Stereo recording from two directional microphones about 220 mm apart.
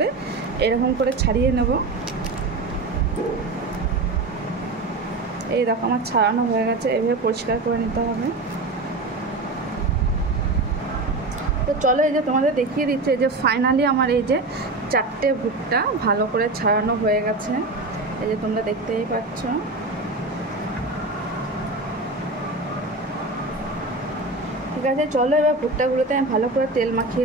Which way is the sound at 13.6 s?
50° right (ahead or behind).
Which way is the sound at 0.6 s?
50° right (ahead or behind).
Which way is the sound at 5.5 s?
45° right (ahead or behind).